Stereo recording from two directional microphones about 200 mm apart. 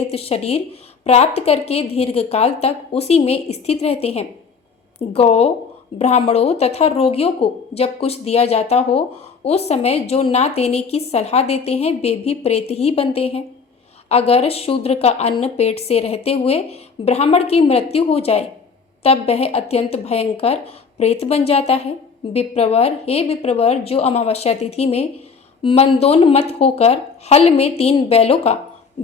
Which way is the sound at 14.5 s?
30° left (ahead or behind).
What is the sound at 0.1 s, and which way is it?
A woman's voice, 30° left (ahead or behind).